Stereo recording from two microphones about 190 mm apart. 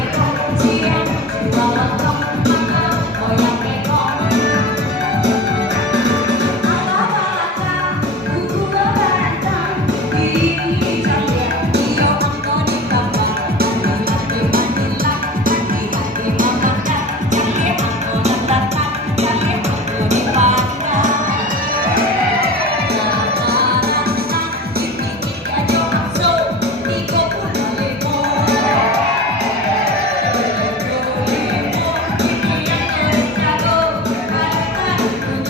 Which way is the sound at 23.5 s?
55° right (ahead or behind).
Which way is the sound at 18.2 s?
35° right (ahead or behind).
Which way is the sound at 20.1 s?
40° right (ahead or behind).